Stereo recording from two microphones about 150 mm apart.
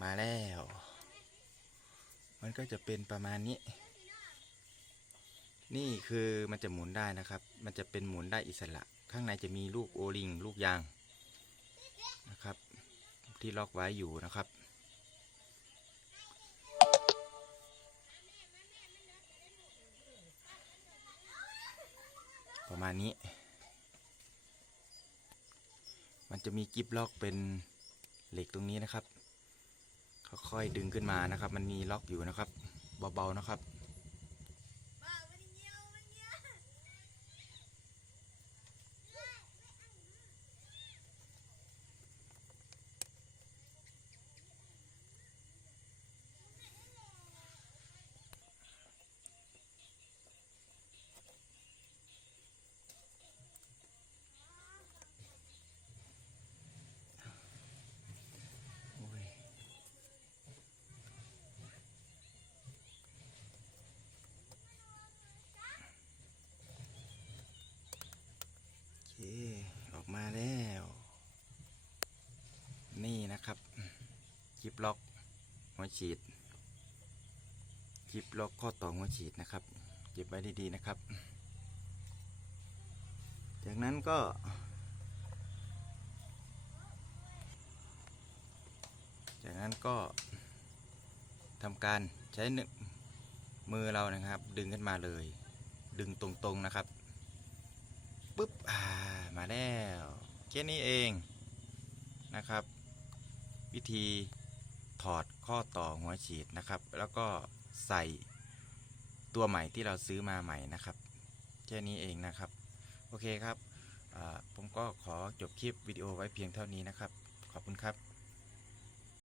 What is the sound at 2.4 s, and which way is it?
Speech, centre (ahead or behind).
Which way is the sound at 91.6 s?
Centre (ahead or behind).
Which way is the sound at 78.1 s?
5° right (ahead or behind).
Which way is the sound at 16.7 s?
65° left (ahead or behind).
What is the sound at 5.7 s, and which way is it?
Speech, 5° right (ahead or behind).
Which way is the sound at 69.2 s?
10° right (ahead or behind).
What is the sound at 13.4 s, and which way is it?
Speech, centre (ahead or behind).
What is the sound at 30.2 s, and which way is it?
Speech, centre (ahead or behind).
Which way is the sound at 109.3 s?
Centre (ahead or behind).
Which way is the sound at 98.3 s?
Centre (ahead or behind).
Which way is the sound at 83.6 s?
5° right (ahead or behind).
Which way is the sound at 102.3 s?
Centre (ahead or behind).